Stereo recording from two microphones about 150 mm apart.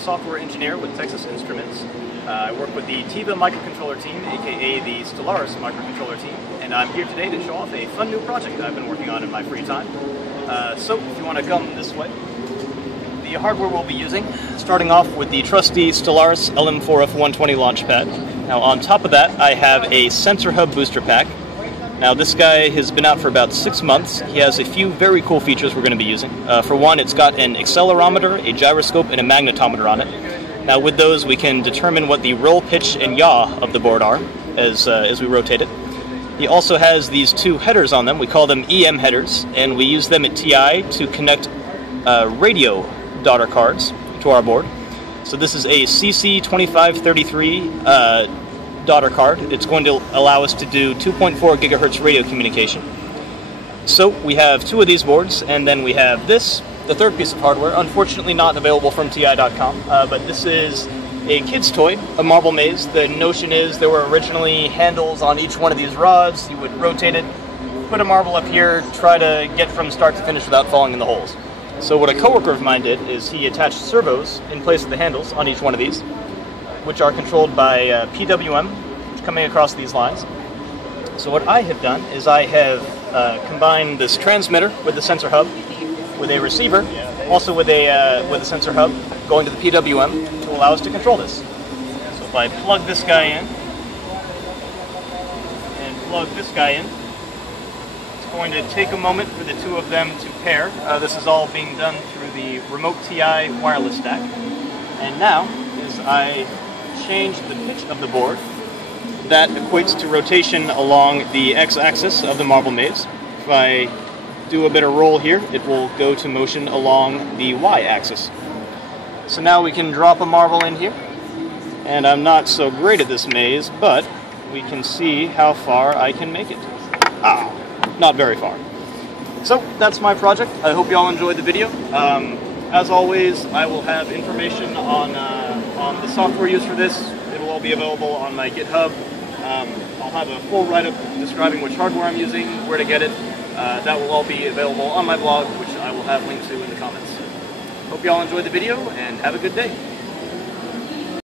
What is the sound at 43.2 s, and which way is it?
Speech, 35° right (ahead or behind).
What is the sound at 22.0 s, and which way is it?
Speech, 45° right (ahead or behind).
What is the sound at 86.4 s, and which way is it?
Speech, 25° right (ahead or behind).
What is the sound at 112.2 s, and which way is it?
Speech, 55° right (ahead or behind).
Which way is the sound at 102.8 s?
10° right (ahead or behind).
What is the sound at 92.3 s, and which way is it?
Speech, 5° right (ahead or behind).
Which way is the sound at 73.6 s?
25° right (ahead or behind).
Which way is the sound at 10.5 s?
10° right (ahead or behind).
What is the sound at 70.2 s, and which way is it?
Speech, 30° right (ahead or behind).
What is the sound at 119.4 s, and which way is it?
Speech, 35° right (ahead or behind).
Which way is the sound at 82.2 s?
25° right (ahead or behind).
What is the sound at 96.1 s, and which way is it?
Speech, 5° right (ahead or behind).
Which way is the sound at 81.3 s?
35° right (ahead or behind).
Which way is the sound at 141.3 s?
10° right (ahead or behind).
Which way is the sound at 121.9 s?
40° right (ahead or behind).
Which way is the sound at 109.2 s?
40° right (ahead or behind).